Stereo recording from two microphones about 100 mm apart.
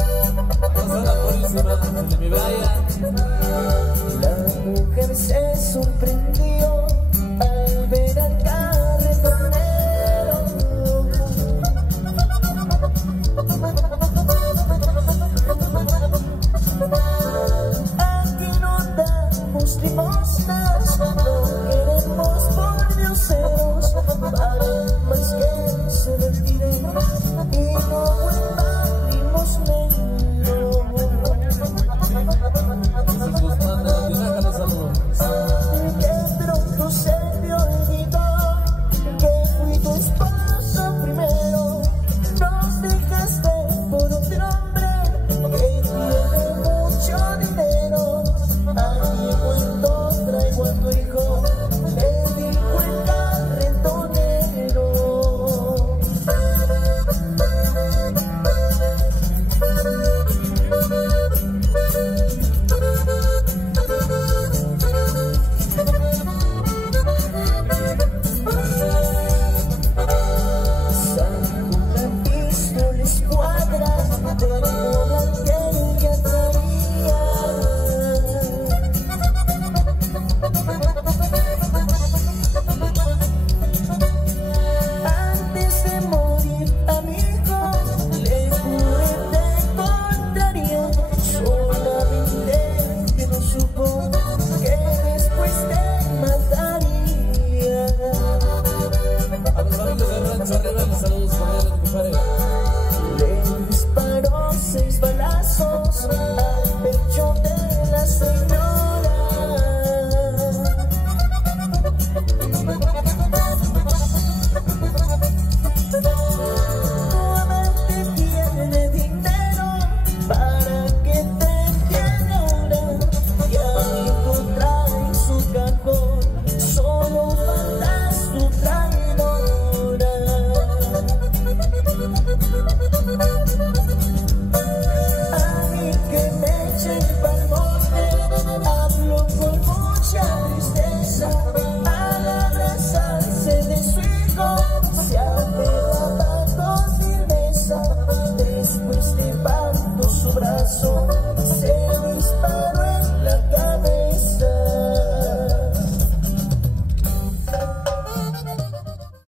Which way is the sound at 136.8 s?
5° left (ahead or behind).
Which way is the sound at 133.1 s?
10° left (ahead or behind).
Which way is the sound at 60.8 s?
5° left (ahead or behind).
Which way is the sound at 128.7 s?
5° left (ahead or behind).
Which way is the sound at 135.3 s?
Centre (ahead or behind).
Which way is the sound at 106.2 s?
10° left (ahead or behind).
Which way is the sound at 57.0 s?
20° left (ahead or behind).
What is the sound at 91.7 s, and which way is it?
Music, 10° left (ahead or behind).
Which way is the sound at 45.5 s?
20° left (ahead or behind).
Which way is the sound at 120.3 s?
5° left (ahead or behind).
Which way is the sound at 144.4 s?
10° left (ahead or behind).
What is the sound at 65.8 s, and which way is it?
Music, 5° left (ahead or behind).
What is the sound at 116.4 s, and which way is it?
Music, 5° left (ahead or behind).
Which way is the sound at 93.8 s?
5° left (ahead or behind).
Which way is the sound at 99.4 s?
5° left (ahead or behind).